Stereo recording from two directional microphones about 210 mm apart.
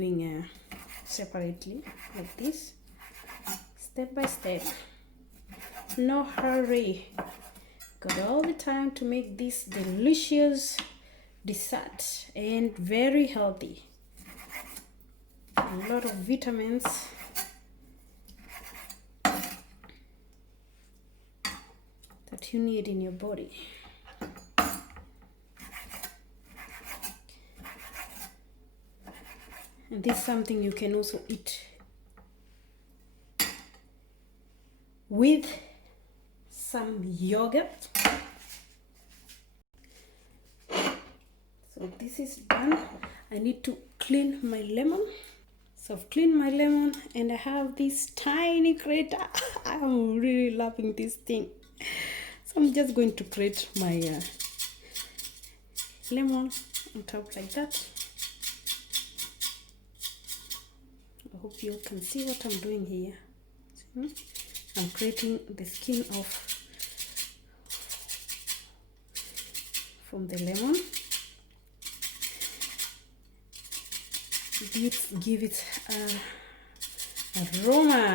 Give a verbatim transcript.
doing uh, separately like this, step by step. No hurry. Got all the time to make this delicious dessert and very healthy. A lot of vitamins. That you need in your body. And this is something you can also eat with some yogurt. So this is done. I need to clean my lemon. So I've cleaned my lemon and I have this tiny grater. I'm really loving this thing. So I'm just going to grate my uh, lemon on top like that. I hope you can see what I'm doing here. See? I'm grating the skin off from the lemon. It gives it a aroma.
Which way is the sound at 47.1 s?
35° left (ahead or behind).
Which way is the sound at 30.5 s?
55° left (ahead or behind).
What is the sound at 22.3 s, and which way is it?
Speech, 55° left (ahead or behind).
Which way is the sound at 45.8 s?
45° left (ahead or behind).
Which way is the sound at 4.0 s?
55° left (ahead or behind).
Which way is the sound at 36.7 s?
55° left (ahead or behind).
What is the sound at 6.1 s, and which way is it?
Speech, 55° left (ahead or behind).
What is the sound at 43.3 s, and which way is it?
Speech, 50° left (ahead or behind).